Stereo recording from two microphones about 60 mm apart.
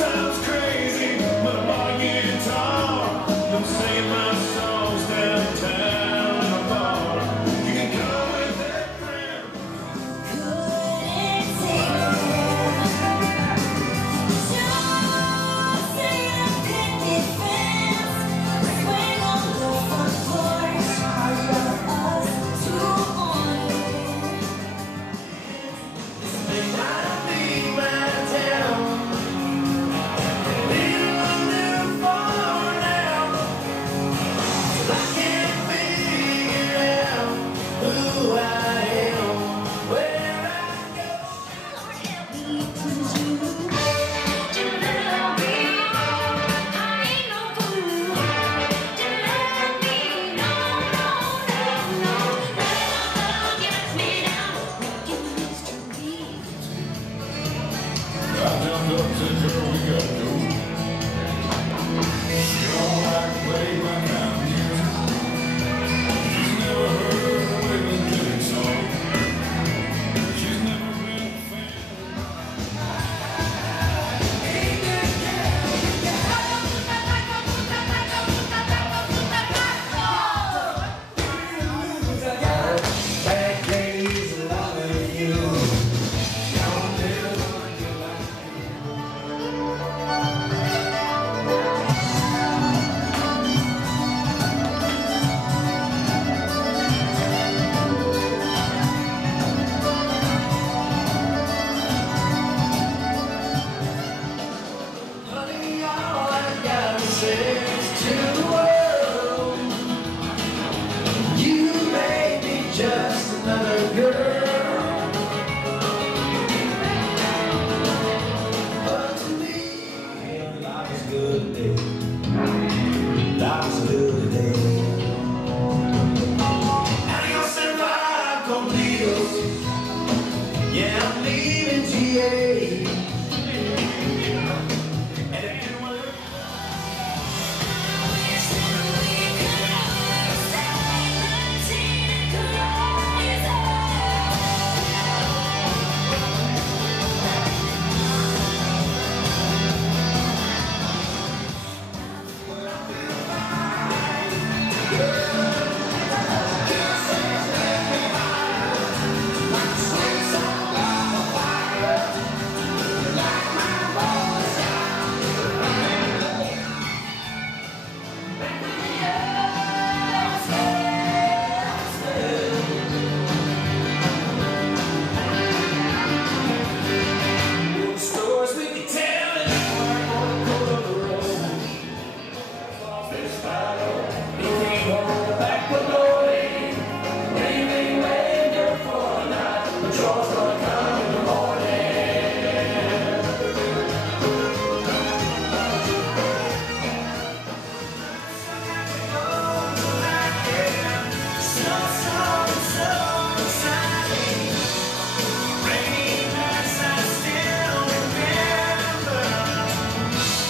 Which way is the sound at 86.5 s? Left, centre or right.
Centre.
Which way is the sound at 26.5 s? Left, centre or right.
Right.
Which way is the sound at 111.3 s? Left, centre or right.
Right.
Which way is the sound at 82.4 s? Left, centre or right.
Centre.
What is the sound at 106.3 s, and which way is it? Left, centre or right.
Music, right.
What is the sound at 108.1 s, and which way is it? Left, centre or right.
Music, right.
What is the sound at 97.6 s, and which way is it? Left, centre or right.
Music, centre.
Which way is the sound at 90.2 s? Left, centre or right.
Centre.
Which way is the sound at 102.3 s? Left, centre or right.
Centre.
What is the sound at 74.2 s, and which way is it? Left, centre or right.
Music, centre.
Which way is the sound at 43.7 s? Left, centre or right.
Centre.